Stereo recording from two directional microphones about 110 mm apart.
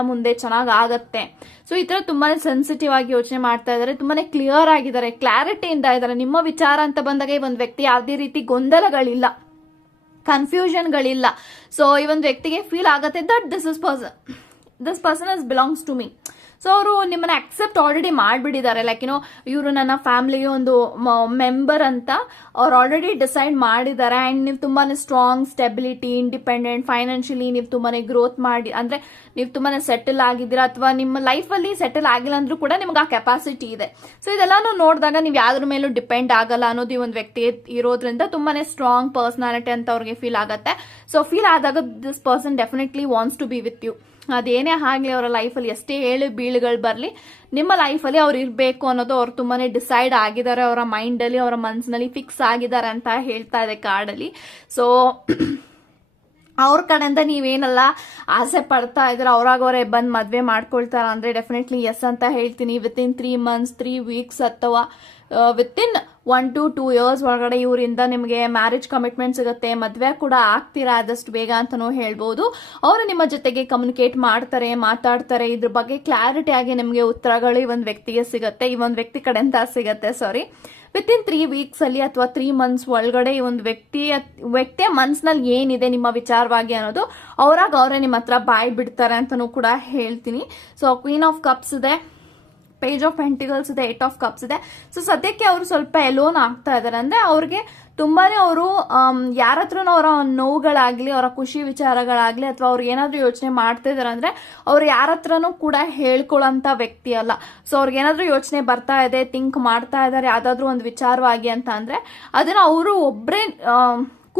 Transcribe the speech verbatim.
ಮುಂದೆ ಚೆನ್ನಾಗಿ ಆಗತ್ತೆ. ಸೊ ಈ ತರ ತುಂಬಾನೇ ಸೆನ್ಸಿಟಿವ್ ಆಗಿ ಯೋಚನೆ ಮಾಡ್ತಾ ಇದಾರೆ, ತುಂಬಾನೇ ಕ್ಲಿಯರ್ ಆಗಿದ್ದಾರೆ, ಕ್ಲಾರಿಟಿಯಿಂದ ಇದ್ದಾರೆ. ನಿಮ್ಮ ವಿಚಾರ ಅಂತ ಬಂದಾಗ ಈ ಒಂದು ವ್ಯಕ್ತಿ ಯಾವುದೇ ರೀತಿ ಗೊಂದಲಗಳಿಲ್ಲ, ಕನ್ಫ್ಯೂಷನ್ಗಳಿಲ್ಲ. ಸೊ ಈ ಒಂದು ವ್ಯಕ್ತಿಗೆ ಫೀಲ್ ಆಗತ್ತೆ that this is person this person is belongs to me. So ಅವರು ನಿಮ್ಮನ್ನ ಅಕ್ಸೆಪ್ಟ್ ಆಲ್ರೆಡಿ ಮಾಡಿಬಿಟ್ಟಿದ್ದಾರೆ. ಲೈಕ್ ಏನೋ ಇವರು ನನ್ನ ಫ್ಯಾಮಿಲಿಗೆ ಒಂದು ಮೆಂಬರ್ ಅಂತ ಅವ್ರು ಆಲ್ರೆಡಿ ಡಿಸೈಡ್ ಮಾಡಿದ್ದಾರೆ. ಅಂಡ್ ನೀವು ತುಂಬಾನೇ ಸ್ಟ್ರಾಂಗ್, ಸ್ಟೆಬಿಲಿಟಿ, ಇಂಡಿಪೆಂಡೆಂಟ್, ಫೈನಾನ್ಷಿಯಲಿ ನೀವು ತುಂಬಾನೇ ಗ್ರೋತ್ ಮಾಡಿ, ಅಂದ್ರೆ ನೀವು ತುಂಬಾನೇ ಸೆಟಲ್ ಆಗಿದ್ದೀರಾ, ಅಥವಾ ನಿಮ್ಮ ಲೈಫ್ ಅಲ್ಲಿ ಸೆಟಲ್ ಆಗಿಲ್ಲ ಅಂದ್ರೂ ಕೂಡ ನಿಮ್ಗೆ ಆ ಕೆಪಾಸಿಟಿ ಇದೆ. ಸೊ ಇದೆಲ್ಲಾನು ನೋಡಿದಾಗ ನೀವು ಯಾವ್ದ್ರ ಮೇಲೂ ಡಿಪೆಂಡ್ ಆಗಲ್ಲ ಅನ್ನೋದು ಈ ಒಂದು ವ್ಯಕ್ತಿ ಇರೋದ್ರಿಂದ ತುಂಬಾನೇ ಸ್ಟ್ರಾಂಗ್ ಪರ್ಸನಾಲಿಟಿ ಅಂತ ಅವ್ರಿಗೆ ಫೀಲ್ ಆಗುತ್ತೆ. ಸೊ ಫೀಲ್ ಆದಾಗ this person definitely wants to be with you. ಅದೇನೇ ಆಗ್ಲಿ, ಅವರ ಲೈಫಲ್ಲಿ ಎಷ್ಟೇ ಏಳು ಬೀಳುಗಳು ಬರಲಿ, ನಿಮ್ಮ ಲೈಫಲ್ಲಿ ಅವ್ರು ಇರಬೇಕು ಅನ್ನೋದು ಅವ್ರು ತುಂಬಾನೇ ಡಿಸೈಡ್ ಆಗಿದ್ದಾರೆ, ಅವರ ಮೈಂಡ್ ಅಲ್ಲಿ, ಅವರ ಮನಸ್ಸಿನಲ್ಲಿ ಫಿಕ್ಸ್ ಆಗಿದ್ದಾರೆ ಅಂತ ಹೇಳ್ತಾ ಇದೆ ಕಾರ್ಡಲ್ಲಿ. ಸೊ ಅವ್ರ ಕಡೆಯಿಂದ ನೀವೇನೆಲ್ಲ ಆಸೆ ಪಡ್ತಾ ಇದ್ರೆ ಅವ್ರಾಗವರೇ ಬಂದು ಮದ್ವೆ ಮಾಡ್ಕೊಳ್ತಾರ ಅಂದ್ರೆ ಡೆಫಿನೆಟ್ಲಿ ಎಸ್ ಅಂತ ಹೇಳ್ತೀನಿ. With in three months three weeks ಅಥವಾ with in one to two years ಒಳಗಡೆ ಇವರಿಂದ ನಿಮಗೆ ಮ್ಯಾರೇಜ್ ಕಮಿಟ್ಮೆಂಟ್ ಸಿಗುತ್ತೆ, ಮದ್ವೆ ಕೂಡ ಆಗ್ತೀರಾ ಆದಷ್ಟು ಬೇಗ ಅಂತಾನೂ ಹೇಳ್ಬೋದು. ಅವರು ನಿಮ್ಮ ಜೊತೆಗೆ ಕಮ್ಯುನಿಕೇಟ್ ಮಾಡ್ತಾರೆ, ಮಾತಾಡ್ತಾರೆ, ಇದ್ರ ಬಗ್ಗೆ ಕ್ಲಾರಿಟಿ ಆಗಿ ನಿಮಗೆ ಉತ್ತರಗಳು ಈ ಒಂದು ವ್ಯಕ್ತಿಗೆ ಸಿಗುತ್ತೆ, ಈ ಒಂದು ವ್ಯಕ್ತಿ ಕಡೆಯಿಂದ ಸಿಗುತ್ತೆ ಸಾರಿ. ವಿತ್ ಇನ್ ತ್ರೀ ವೀಕ್ಸ್ ಅಲ್ಲಿ ಅಥವಾ ತ್ರೀ ಮಂತ್ಸ್ ಒಳಗಡೆ ಈ ಒಂದು ವ್ಯಕ್ತಿಯ ವ್ಯಕ್ತಿಯ ಮನ್ಸಿನಲ್ಲಿ ಏನಿದೆ ನಿಮ್ಮ ವಿಚಾರವಾಗಿ ಅನ್ನೋದು ಅವರಾಗ ಅವರೇ ನಿಮ್ಮ ಹತ್ರ ಬಾಯ್ ಬಿಡ್ತಾರೆ ಅಂತಾನೂ ಕೂಡ ಹೇಳ್ತೀನಿ. ಸೊ ಕ್ವೀನ್ ಆಫ್ ಕಪ್ಸ್ ಇದೆ, ಪೇಜ್ ಆಫ್ ಪೆಂಟಿಕಲ್ಸ್ ಇದೆ, ಏಟ್ ಆಫ್ ಕಪ್ಸ್ ಇದೆ. ಸೊ ಸದ್ಯಕ್ಕೆ ಅವರು ಸ್ವಲ್ಪ ಎಲೋನ್ ಆಗ್ತಾ ಇದಾರೆ, ಅಂದ್ರೆ ಅವ್ರಿಗೆ ತುಂಬಾನೇ ಅವರು ಯಾರ ಹತ್ರನೂ ಅವರ ನೋವುಗಳಾಗ್ಲಿ, ಅವರ ಖುಷಿ ವಿಚಾರಗಳಾಗ್ಲಿ, ಅಥವಾ ಅವ್ರು ಏನಾದ್ರು ಯೋಚನೆ ಮಾಡ್ತಾ ಇದಾರೆ ಅಂದ್ರೆ ಅವ್ರು ಯಾರ ಹತ್ರನೂ ಕೂಡ ಹೇಳ್ಕೊಳ್ಳೋಂತ ವ್ಯಕ್ತಿ ಅಲ್ಲ. ಸೊ ಅವ್ರಿಗೆ ಏನಾದ್ರು ಯೋಚನೆ ಬರ್ತಾ ಇದೆ, ಥಿಂಕ್ ಮಾಡ್ತಾ ಇದಾರೆ ಯಾವ್ದಾದ್ರು ಒಂದು ವಿಚಾರವಾಗಿ ಅಂತ ಅಂದ್ರೆ ಅದನ್ನ ಅವರು ಒಬ್ರೇ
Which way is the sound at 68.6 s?
30° left (ahead or behind).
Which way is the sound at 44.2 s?
5° left (ahead or behind).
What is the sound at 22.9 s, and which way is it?
A woman's voice, 25° left (ahead or behind).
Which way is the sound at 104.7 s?
25° left (ahead or behind).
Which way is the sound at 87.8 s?
30° left (ahead or behind).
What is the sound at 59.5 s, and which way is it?
Speech, 15° left (ahead or behind).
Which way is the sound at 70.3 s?
25° left (ahead or behind).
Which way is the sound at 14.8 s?
15° left (ahead or behind).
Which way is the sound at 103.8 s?
10° left (ahead or behind).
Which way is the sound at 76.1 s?
40° left (ahead or behind).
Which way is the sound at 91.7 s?
40° left (ahead or behind).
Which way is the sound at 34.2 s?
15° left (ahead or behind).